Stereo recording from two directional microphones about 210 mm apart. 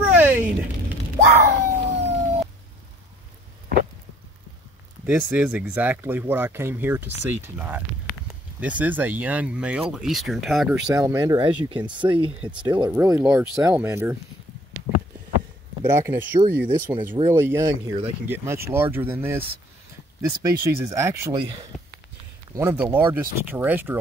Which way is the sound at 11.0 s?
15° right (ahead or behind).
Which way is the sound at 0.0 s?
10° right (ahead or behind).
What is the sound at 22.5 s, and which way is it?
Speech, 15° right (ahead or behind).